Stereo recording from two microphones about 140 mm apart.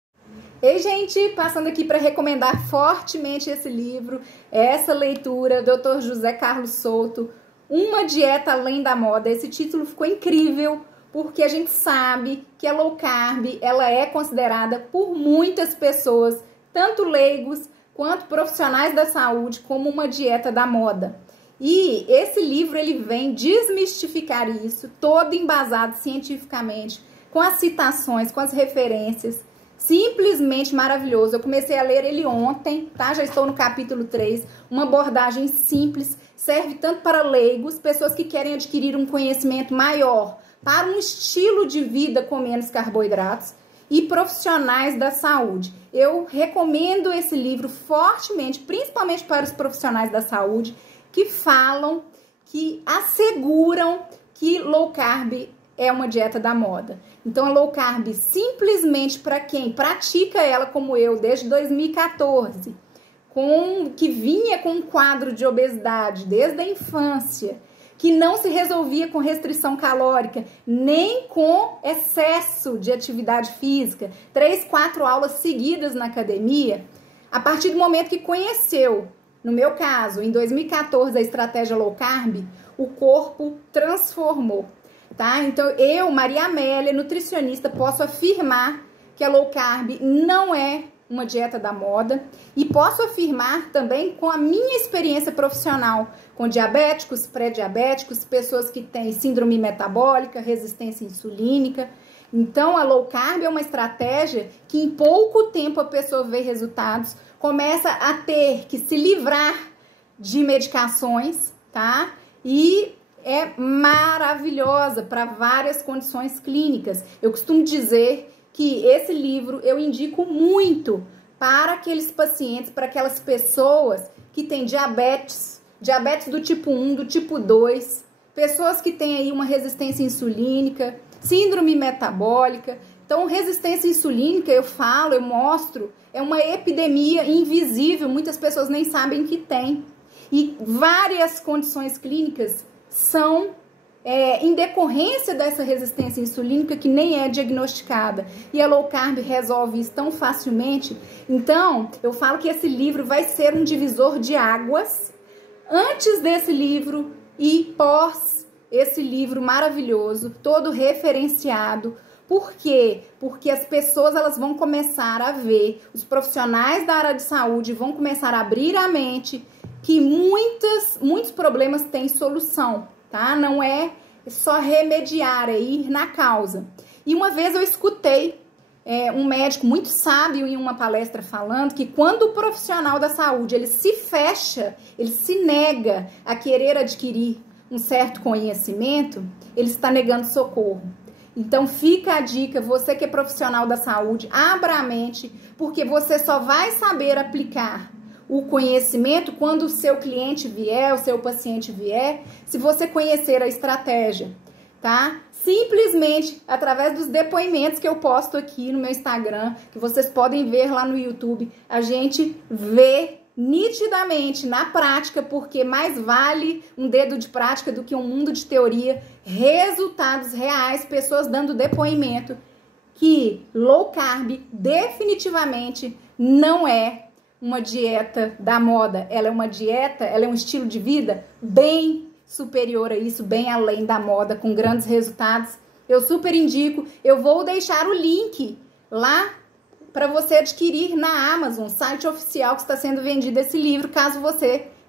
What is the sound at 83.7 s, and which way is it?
A woman's voice, 25° left (ahead or behind).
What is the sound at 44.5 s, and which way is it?
A woman's voice, 25° left (ahead or behind).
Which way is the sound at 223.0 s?
30° left (ahead or behind).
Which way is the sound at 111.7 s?
25° left (ahead or behind).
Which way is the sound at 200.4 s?
25° left (ahead or behind).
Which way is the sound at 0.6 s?
25° left (ahead or behind).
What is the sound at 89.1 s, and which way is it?
A child's voice, 25° left (ahead or behind).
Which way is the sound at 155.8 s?
25° left (ahead or behind).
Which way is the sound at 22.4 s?
25° left (ahead or behind).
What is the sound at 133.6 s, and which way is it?
A woman's voice, 25° left (ahead or behind).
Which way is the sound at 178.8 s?
25° left (ahead or behind).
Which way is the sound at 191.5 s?
25° left (ahead or behind).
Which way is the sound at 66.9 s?
25° left (ahead or behind).